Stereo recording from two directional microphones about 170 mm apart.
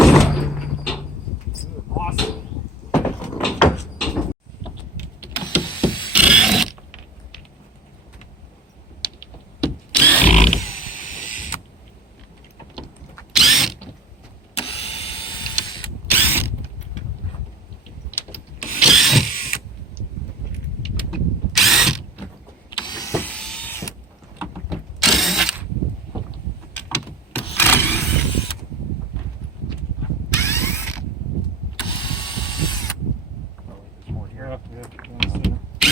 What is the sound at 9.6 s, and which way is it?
Drill, 5° left (ahead or behind).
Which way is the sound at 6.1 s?
5° right (ahead or behind).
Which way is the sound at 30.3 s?
15° left (ahead or behind).